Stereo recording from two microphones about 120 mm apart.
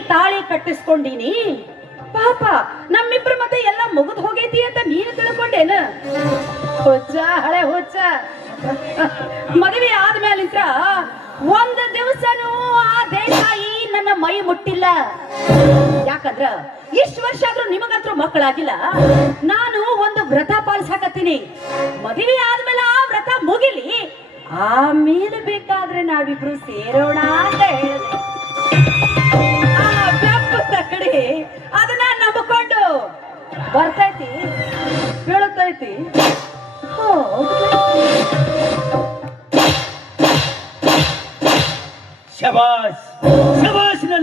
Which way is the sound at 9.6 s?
55° right (ahead or behind).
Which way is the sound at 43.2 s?
55° right (ahead or behind).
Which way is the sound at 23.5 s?
55° right (ahead or behind).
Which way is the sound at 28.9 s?
55° right (ahead or behind).